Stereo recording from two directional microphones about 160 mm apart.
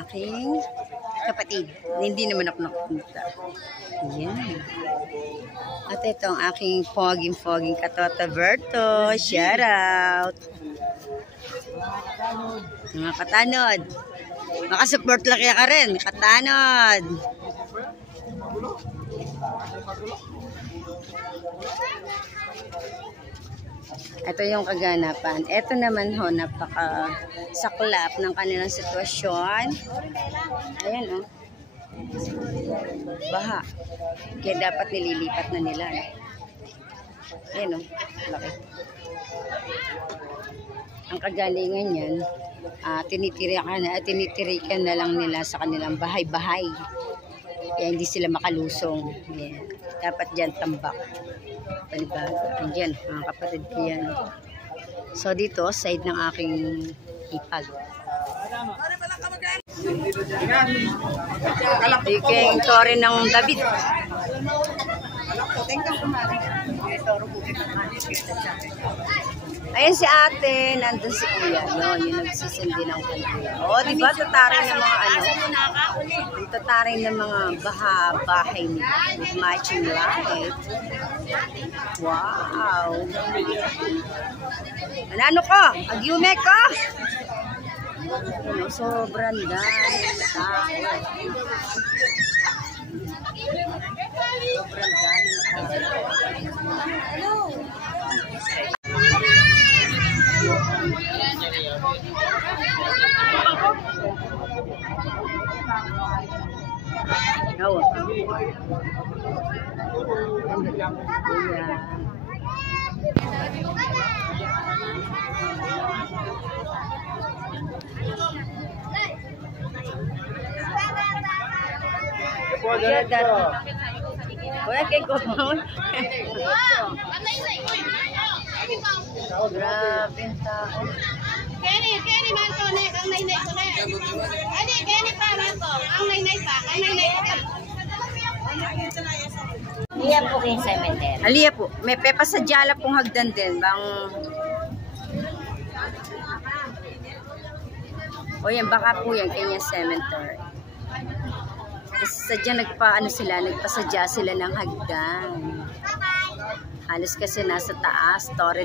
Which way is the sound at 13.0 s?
Centre (ahead or behind).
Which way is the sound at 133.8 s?
45° right (ahead or behind).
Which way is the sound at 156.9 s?
20° left (ahead or behind).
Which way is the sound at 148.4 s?
20° left (ahead or behind).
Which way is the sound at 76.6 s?
10° left (ahead or behind).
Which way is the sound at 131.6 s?
40° right (ahead or behind).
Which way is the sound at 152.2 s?
15° left (ahead or behind).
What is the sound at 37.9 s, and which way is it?
Speech, 50° right (ahead or behind).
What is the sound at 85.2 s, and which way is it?
Speech, 5° left (ahead or behind).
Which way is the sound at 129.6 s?
10° left (ahead or behind).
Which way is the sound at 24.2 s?
25° right (ahead or behind).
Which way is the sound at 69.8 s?
10° left (ahead or behind).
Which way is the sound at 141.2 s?
15° left (ahead or behind).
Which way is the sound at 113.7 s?
45° right (ahead or behind).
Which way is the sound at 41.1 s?
15° right (ahead or behind).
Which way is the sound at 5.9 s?
10° left (ahead or behind).